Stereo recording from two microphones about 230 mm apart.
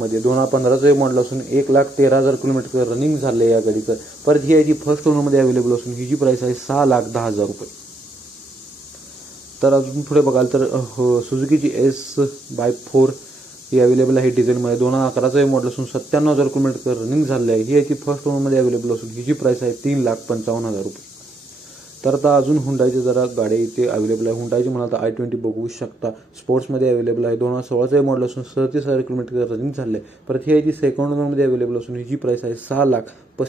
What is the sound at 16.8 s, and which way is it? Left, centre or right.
Speech, centre.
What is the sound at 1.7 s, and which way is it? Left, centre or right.
Speech, right.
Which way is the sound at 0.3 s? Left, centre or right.
Right.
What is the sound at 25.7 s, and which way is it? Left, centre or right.
Speech, centre.